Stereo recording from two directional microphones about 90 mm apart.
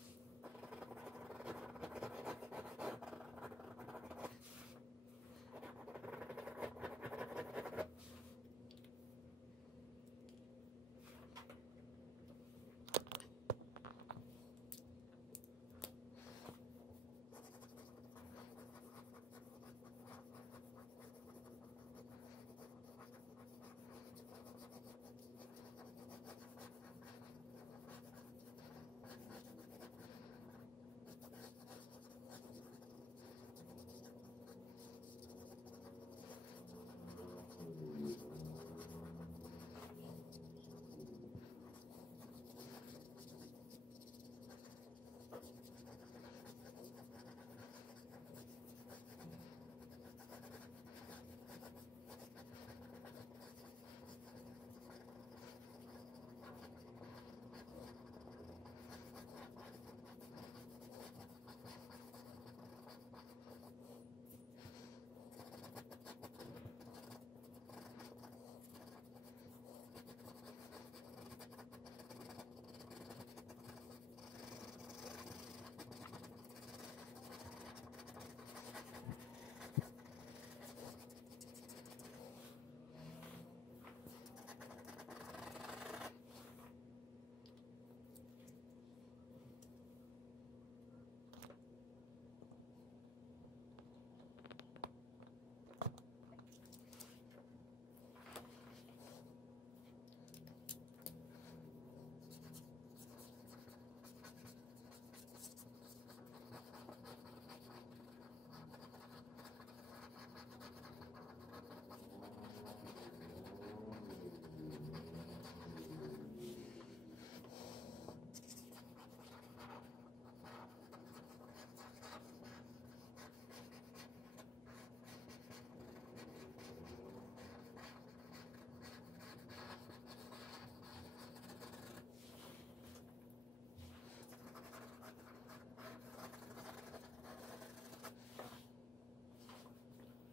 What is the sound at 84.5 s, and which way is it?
Rub, 10° right (ahead or behind).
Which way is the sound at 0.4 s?
10° right (ahead or behind).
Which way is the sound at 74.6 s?
5° right (ahead or behind).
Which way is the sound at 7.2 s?
5° right (ahead or behind).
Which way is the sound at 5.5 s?
15° right (ahead or behind).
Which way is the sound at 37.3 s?
15° left (ahead or behind).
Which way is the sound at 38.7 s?
15° left (ahead or behind).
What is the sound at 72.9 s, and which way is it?
Vehicle, centre (ahead or behind).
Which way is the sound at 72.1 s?
Centre (ahead or behind).